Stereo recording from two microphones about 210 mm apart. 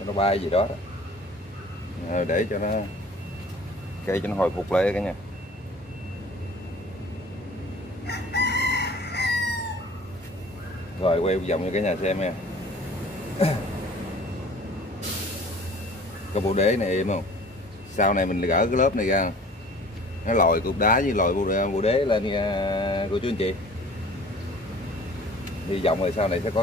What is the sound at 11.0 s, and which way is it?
Speech, 25° left (ahead or behind).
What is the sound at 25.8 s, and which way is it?
Speech, 30° left (ahead or behind).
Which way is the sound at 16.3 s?
30° left (ahead or behind).